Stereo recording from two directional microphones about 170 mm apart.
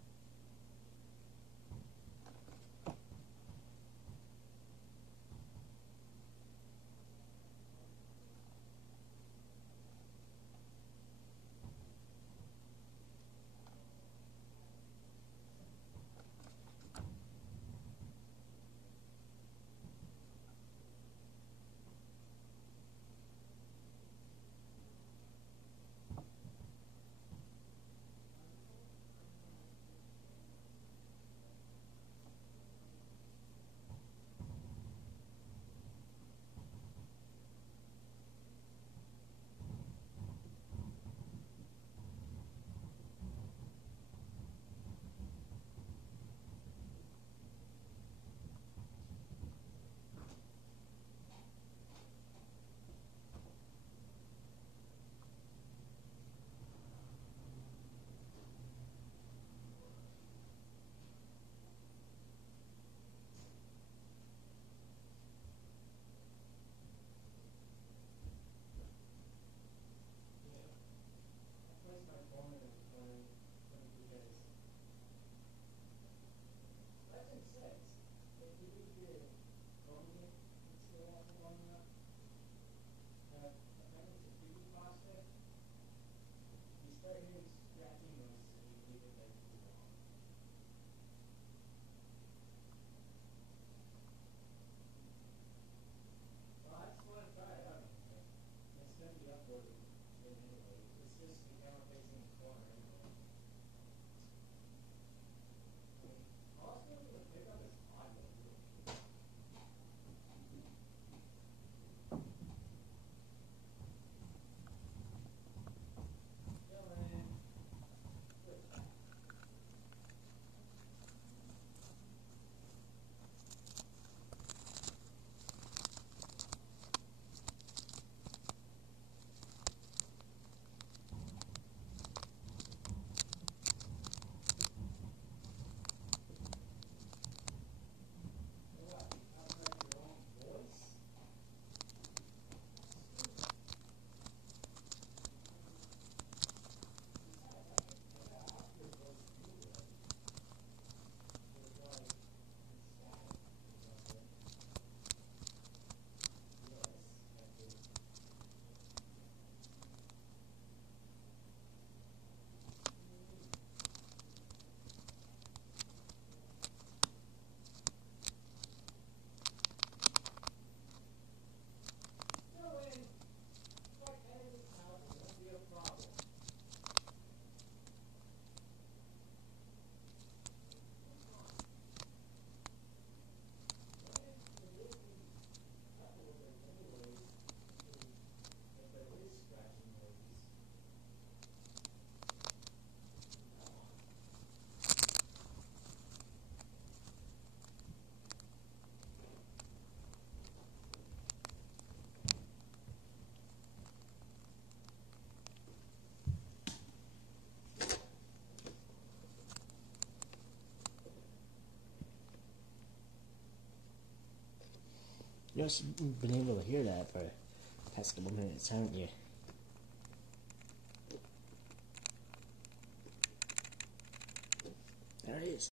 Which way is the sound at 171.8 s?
5° left (ahead or behind).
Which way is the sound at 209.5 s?
10° left (ahead or behind).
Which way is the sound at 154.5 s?
5° left (ahead or behind).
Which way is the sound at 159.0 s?
Centre (ahead or behind).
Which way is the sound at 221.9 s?
90° left.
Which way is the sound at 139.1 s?
5° left (ahead or behind).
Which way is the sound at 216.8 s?
45° left (ahead or behind).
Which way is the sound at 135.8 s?
10° left (ahead or behind).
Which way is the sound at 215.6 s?
65° left (ahead or behind).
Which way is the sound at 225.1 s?
65° left (ahead or behind).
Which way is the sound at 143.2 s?
5° left (ahead or behind).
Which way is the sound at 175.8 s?
Centre (ahead or behind).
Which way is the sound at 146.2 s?
Centre (ahead or behind).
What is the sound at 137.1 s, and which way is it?
Patter, 5° left (ahead or behind).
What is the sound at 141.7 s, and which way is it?
Patter, 5° left (ahead or behind).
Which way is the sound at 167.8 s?
5° left (ahead or behind).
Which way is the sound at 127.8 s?
Centre (ahead or behind).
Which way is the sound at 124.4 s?
5° right (ahead or behind).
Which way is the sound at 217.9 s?
70° left (ahead or behind).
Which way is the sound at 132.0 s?
5° left (ahead or behind).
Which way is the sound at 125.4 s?
5° left (ahead or behind).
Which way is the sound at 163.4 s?
5° left (ahead or behind).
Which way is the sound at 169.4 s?
5° left (ahead or behind).